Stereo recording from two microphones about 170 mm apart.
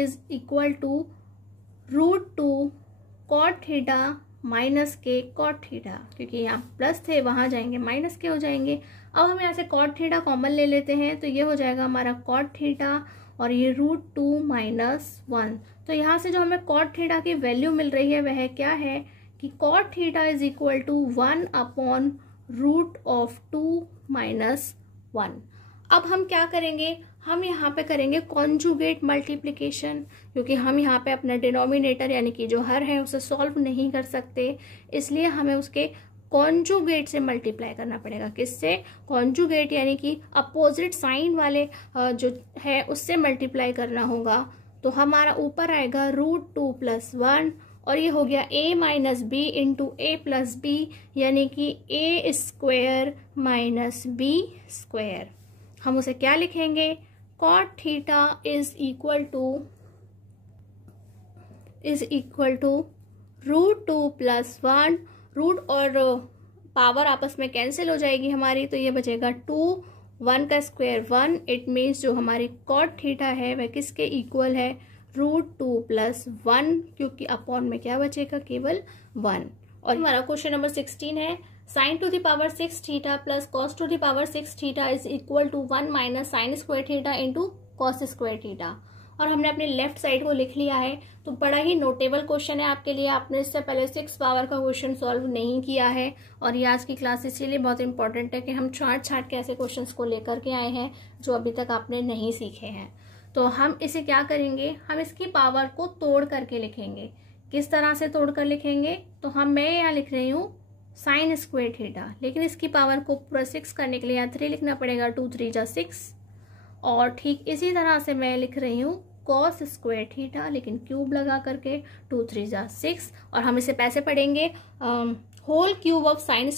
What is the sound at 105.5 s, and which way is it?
A woman's voice, 90° left.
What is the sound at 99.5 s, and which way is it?
A woman's voice, 30° left (ahead or behind).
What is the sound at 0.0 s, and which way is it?
A woman's voice, 65° left (ahead or behind).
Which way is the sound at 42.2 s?
50° left (ahead or behind).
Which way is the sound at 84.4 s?
35° left (ahead or behind).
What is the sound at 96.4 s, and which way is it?
A woman's voice, 75° left (ahead or behind).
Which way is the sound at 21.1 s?
65° left (ahead or behind).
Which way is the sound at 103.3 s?
75° left (ahead or behind).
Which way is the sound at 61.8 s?
50° left (ahead or behind).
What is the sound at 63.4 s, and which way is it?
A woman's voice, 50° left (ahead or behind).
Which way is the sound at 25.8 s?
45° left (ahead or behind).